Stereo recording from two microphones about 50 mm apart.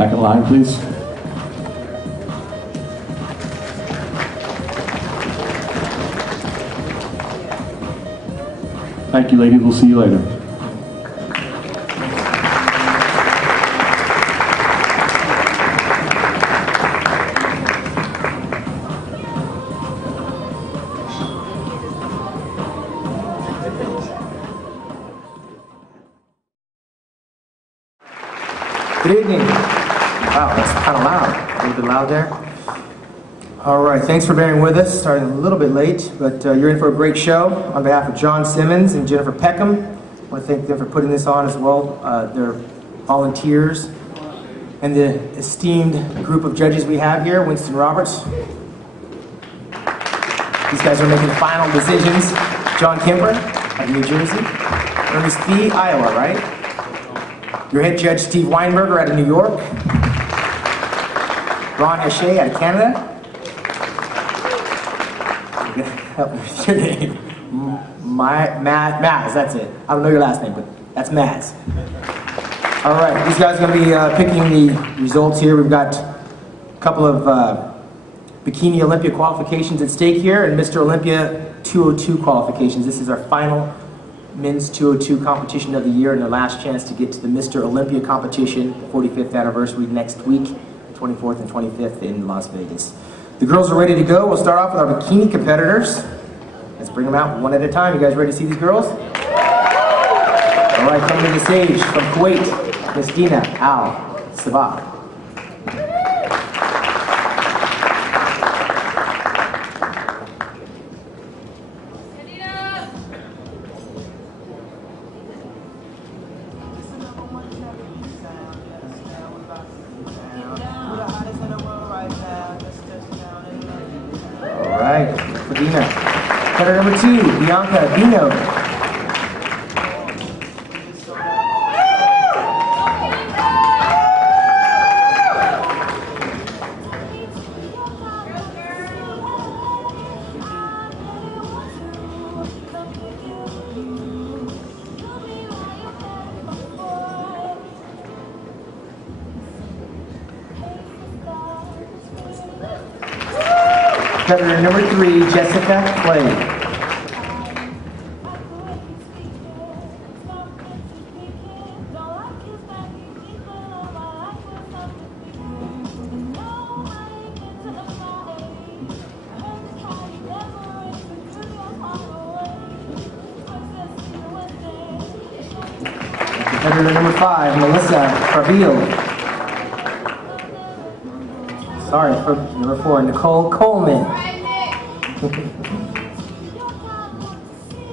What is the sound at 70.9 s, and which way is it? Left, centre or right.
Speech, right.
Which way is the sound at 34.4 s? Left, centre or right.
Right.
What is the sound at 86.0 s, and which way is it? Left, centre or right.
A man's voice, right.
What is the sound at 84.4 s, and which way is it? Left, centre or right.
A man's voice, right.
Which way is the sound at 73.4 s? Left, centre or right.
Right.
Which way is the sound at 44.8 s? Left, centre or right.
Right.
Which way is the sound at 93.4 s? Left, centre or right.
Right.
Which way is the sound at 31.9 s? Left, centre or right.
Right.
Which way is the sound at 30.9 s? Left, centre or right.
Right.